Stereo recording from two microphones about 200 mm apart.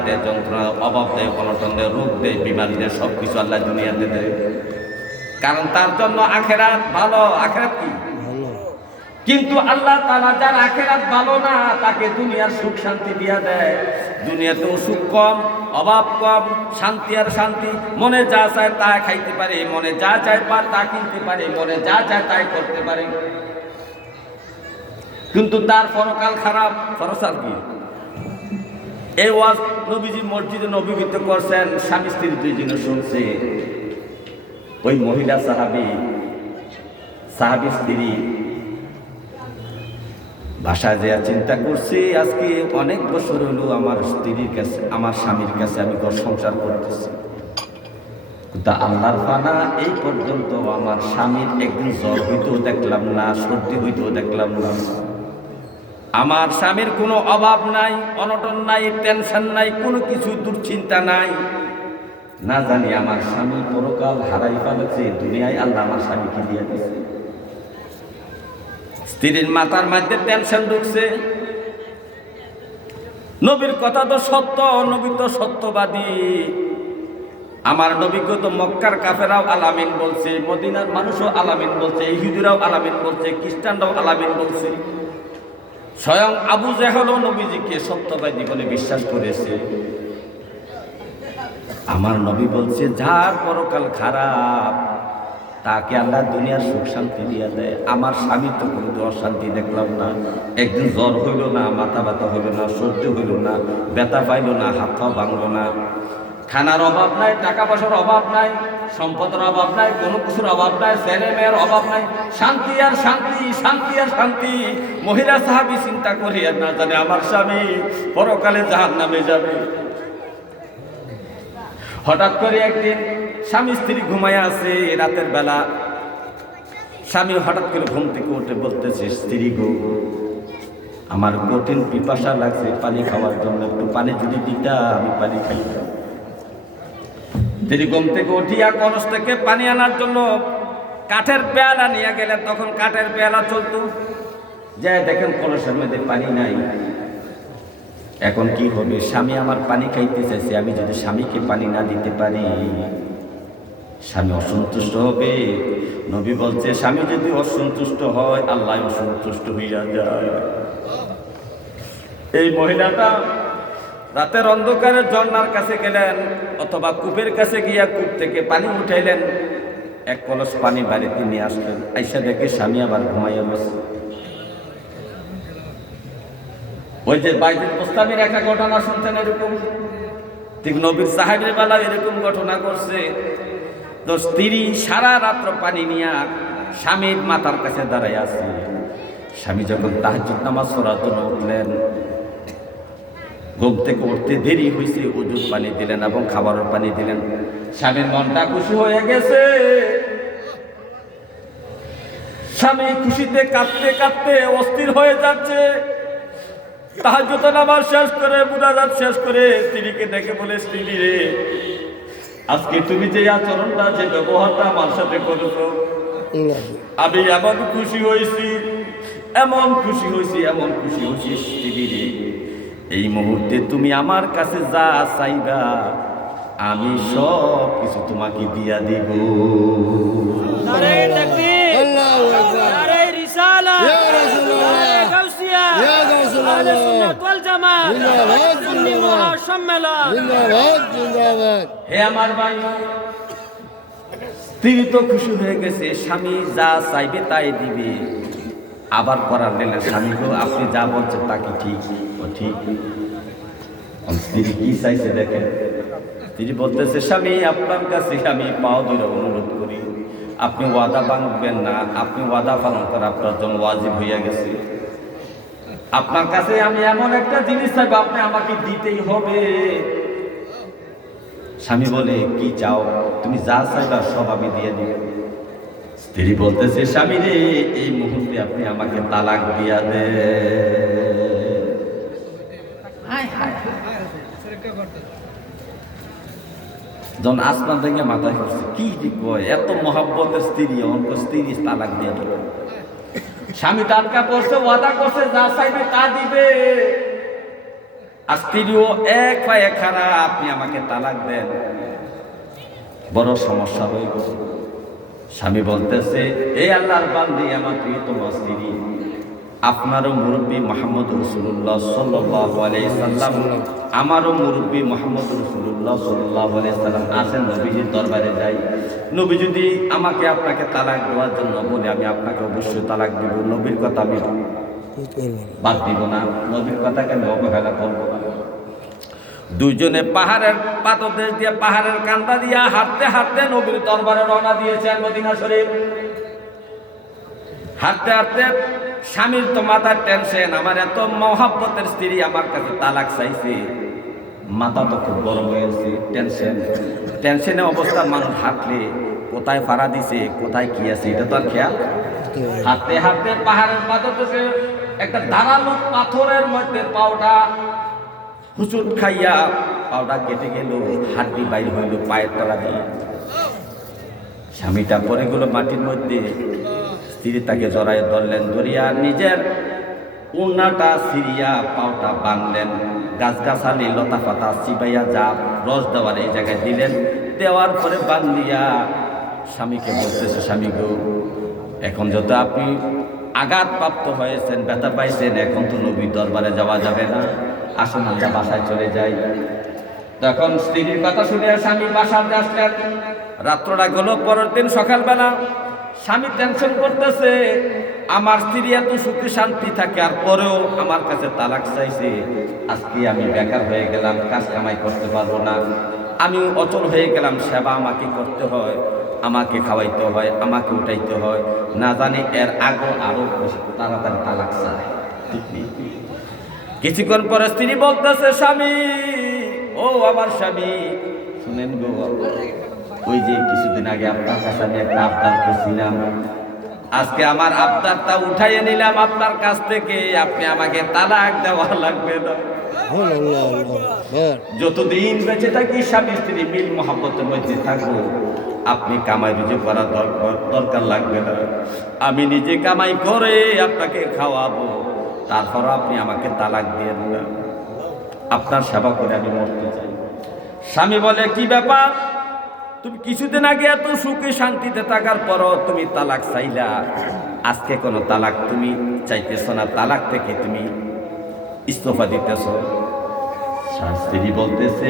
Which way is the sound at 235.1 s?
10° right (ahead or behind).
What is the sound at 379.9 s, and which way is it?
A man's voice, 20° right (ahead or behind).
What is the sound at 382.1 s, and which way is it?
A man's voice, 5° left (ahead or behind).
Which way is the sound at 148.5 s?
10° left (ahead or behind).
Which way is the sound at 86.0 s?
10° left (ahead or behind).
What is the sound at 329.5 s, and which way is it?
A man's voice, 10° left (ahead or behind).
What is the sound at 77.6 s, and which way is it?
A man's voice, 5° left (ahead or behind).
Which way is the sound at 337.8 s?
10° left (ahead or behind).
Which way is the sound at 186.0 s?
5° left (ahead or behind).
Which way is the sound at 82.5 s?
5° left (ahead or behind).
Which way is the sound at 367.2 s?
10° left (ahead or behind).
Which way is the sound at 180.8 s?
10° left (ahead or behind).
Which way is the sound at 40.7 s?
5° left (ahead or behind).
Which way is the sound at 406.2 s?
5° left (ahead or behind).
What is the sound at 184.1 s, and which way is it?
A man's voice, 10° left (ahead or behind).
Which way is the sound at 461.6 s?
10° left (ahead or behind).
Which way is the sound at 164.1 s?
10° left (ahead or behind).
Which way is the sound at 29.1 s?
10° left (ahead or behind).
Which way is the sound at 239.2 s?
10° right (ahead or behind).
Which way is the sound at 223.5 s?
5° left (ahead or behind).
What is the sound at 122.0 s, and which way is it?
A man's voice, 5° left (ahead or behind).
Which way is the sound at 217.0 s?
5° left (ahead or behind).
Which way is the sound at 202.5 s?
5° left (ahead or behind).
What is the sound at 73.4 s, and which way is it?
A man's voice, 10° left (ahead or behind).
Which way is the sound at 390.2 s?
5° left (ahead or behind).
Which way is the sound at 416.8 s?
10° left (ahead or behind).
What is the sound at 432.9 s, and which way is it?
Speech, 55° left (ahead or behind).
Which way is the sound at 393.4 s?
10° left (ahead or behind).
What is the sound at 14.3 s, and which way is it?
A man's voice, 10° left (ahead or behind).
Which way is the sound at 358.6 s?
5° left (ahead or behind).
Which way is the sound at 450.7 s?
5° left (ahead or behind).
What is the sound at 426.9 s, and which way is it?
A man's voice, 5° left (ahead or behind).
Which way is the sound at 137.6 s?
5° left (ahead or behind).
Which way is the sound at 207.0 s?
10° left (ahead or behind).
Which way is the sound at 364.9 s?
10° left (ahead or behind).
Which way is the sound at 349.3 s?
10° left (ahead or behind).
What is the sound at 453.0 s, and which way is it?
Speech, 10° left (ahead or behind).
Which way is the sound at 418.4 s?
10° left (ahead or behind).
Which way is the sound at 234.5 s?
55° left (ahead or behind).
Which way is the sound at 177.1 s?
10° left (ahead or behind).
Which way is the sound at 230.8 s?
10° right (ahead or behind).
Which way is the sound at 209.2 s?
5° left (ahead or behind).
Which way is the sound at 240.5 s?
55° left (ahead or behind).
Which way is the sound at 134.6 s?
5° left (ahead or behind).